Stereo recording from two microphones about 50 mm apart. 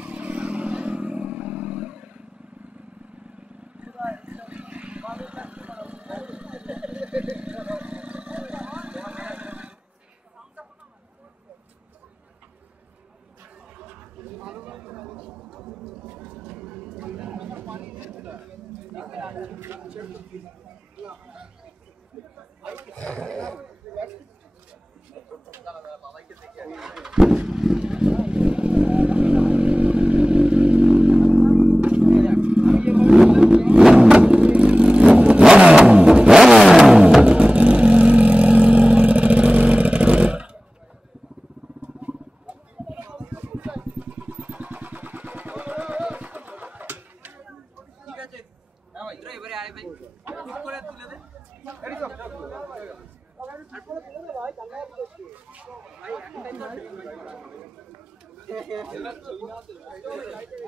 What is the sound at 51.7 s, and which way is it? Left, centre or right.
Speech, right.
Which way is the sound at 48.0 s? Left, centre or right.
Centre.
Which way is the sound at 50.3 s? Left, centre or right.
Centre.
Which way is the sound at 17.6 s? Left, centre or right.
Right.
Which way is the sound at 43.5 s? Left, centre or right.
Right.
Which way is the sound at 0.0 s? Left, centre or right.
Right.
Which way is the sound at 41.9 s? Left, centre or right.
Right.